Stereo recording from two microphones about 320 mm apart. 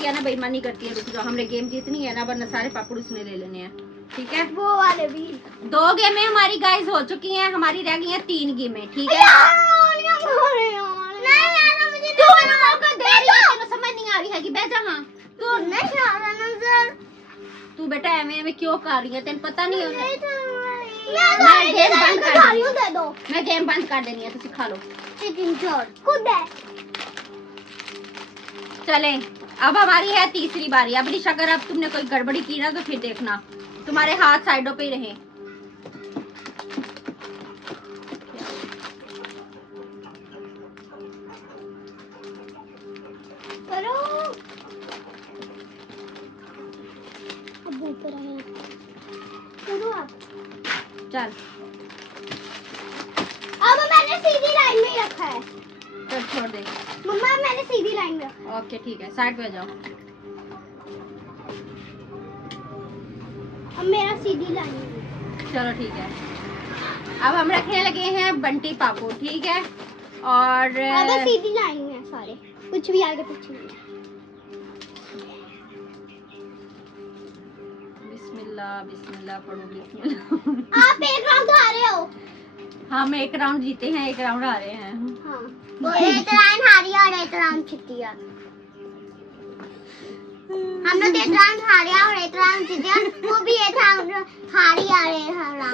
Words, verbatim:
या ना बेईमानी करती है, रुक जाओ, हमने गेम जीतनी है ना, वरना सारे पापड़ उसने ले लेने हैं, ठीक है। वो वाले भी दो गेमें हमारी गाइस हो चुकी हैं, हमारी रह गई हैं तीन गेमें, ठीक है। समझ नहीं आ रही है कि बैठ जा, हाँ तू नजर तू बेटा एवं एवं क्यों कर रही है, तेन पता नहीं होता। मैं गेम बंद कर रही हूं, दे दो, मैं गेम बंद कर देनी है, तो सिखा लो। चिकन चोर खुद है। चले अब हमारी है तीसरी बारी। अब निशा अगर अब तुमने कोई गड़बड़ी की ना तो फिर देखना तुम्हारे हाथ साइडों पे ही रहे। करो अब ऊपर आया, करो आप। चल अब मैंने सीधी लाइन में रखा है, चल छोड़ दे मम्मा, मैंने सीधी लाइन में रखा है। ओके ठीक है, साइड पे जाओ। अब मेरा सीधी लाइन में, चलो ठीक है। अब हम रखने लगे हैं बंटी पापू, ठीक है। और अब सीधी लाइन में सारे, कुछ भी आगे पीछे नहीं। बिस्मिल्लाह बिस्मिल्लाह पढ़ो, बिस्मिल्लाह। आप एक राउंड आ रहे हो, हम एक राउंड जीते हैं, एक राउंड आ रहे हैं। हाँ वो एक राउंड हारी और एक राउंड जीती है। हम लोग एक राउंड हारे और एक राउंड जीते, वो भी एक राउंड हारी और एक राउंड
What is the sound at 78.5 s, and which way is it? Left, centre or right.
A child's voice, centre.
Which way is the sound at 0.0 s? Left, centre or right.
Centre.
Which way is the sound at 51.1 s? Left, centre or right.
Centre.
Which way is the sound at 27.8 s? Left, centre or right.
Centre.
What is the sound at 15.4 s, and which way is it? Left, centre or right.
A woman's voice, centre.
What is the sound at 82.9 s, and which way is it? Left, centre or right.
A child's voice, centre.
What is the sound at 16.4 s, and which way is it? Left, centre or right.
Child singing, centre.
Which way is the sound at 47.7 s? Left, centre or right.
Right.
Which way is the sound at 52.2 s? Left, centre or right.
Centre.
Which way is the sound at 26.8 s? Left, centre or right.
Centre.